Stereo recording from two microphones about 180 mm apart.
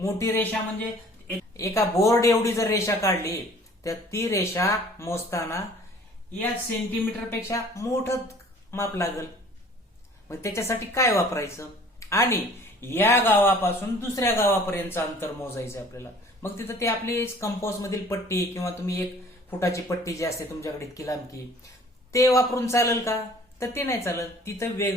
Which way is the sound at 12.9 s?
15° left (ahead or behind).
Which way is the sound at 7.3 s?
15° left (ahead or behind).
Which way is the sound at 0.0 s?
15° left (ahead or behind).